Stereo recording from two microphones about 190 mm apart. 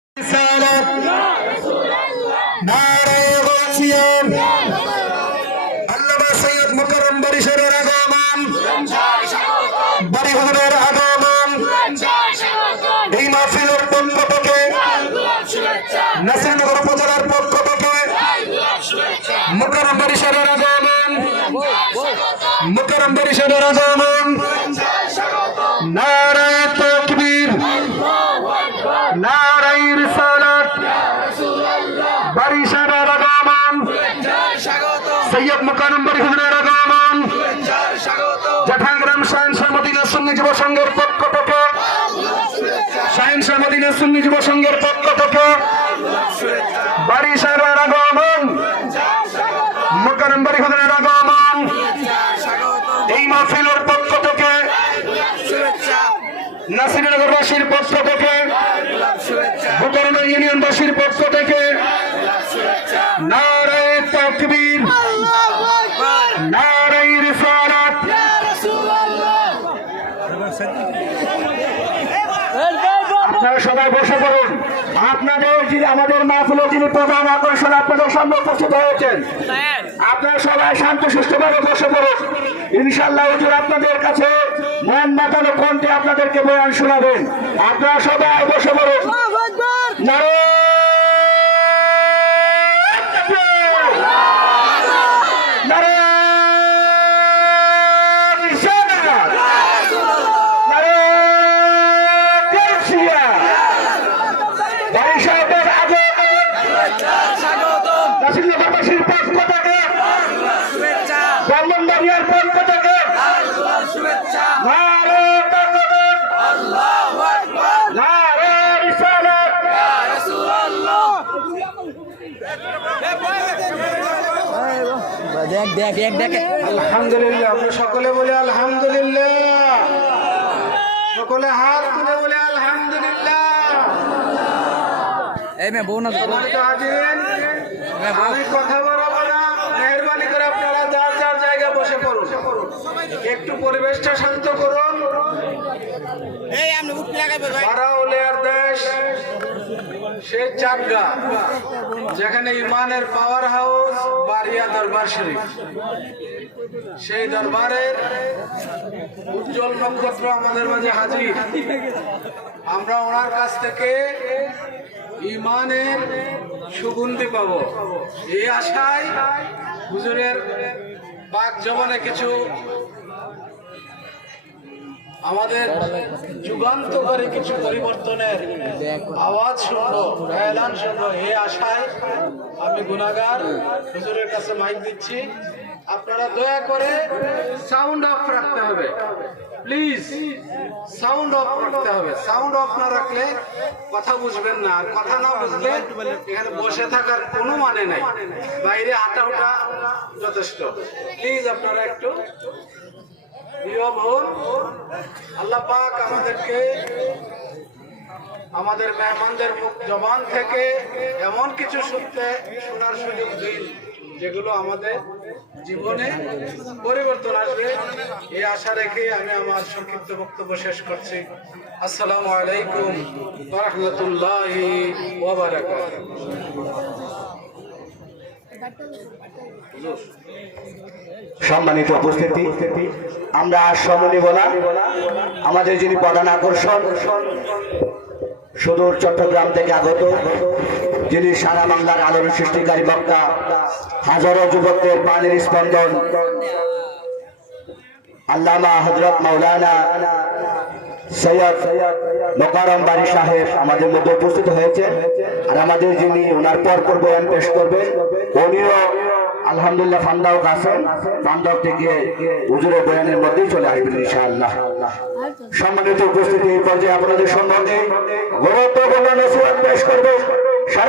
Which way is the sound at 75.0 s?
80° left.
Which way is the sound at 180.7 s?
35° left (ahead or behind).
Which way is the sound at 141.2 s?
90° left.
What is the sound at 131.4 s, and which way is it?
A man's voice, 50° left (ahead or behind).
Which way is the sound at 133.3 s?
75° left (ahead or behind).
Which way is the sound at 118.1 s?
70° left (ahead or behind).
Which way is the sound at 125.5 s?
15° right (ahead or behind).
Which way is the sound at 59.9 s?
60° left (ahead or behind).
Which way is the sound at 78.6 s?
50° left (ahead or behind).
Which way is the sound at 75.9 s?
65° left (ahead or behind).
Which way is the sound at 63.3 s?
80° left.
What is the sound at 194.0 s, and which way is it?
A man's voice, 90° left.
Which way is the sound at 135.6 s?
15° right (ahead or behind).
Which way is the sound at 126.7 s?
35° left (ahead or behind).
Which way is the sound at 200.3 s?
85° left.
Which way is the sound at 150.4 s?
80° left.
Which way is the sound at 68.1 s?
30° right (ahead or behind).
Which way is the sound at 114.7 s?
75° left (ahead or behind).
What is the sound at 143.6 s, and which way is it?
A man's voice, 80° left.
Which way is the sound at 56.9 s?
50° left (ahead or behind).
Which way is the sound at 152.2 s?
80° left.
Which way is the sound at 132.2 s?
90° left.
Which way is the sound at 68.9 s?
30° right (ahead or behind).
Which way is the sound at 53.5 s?
30° left (ahead or behind).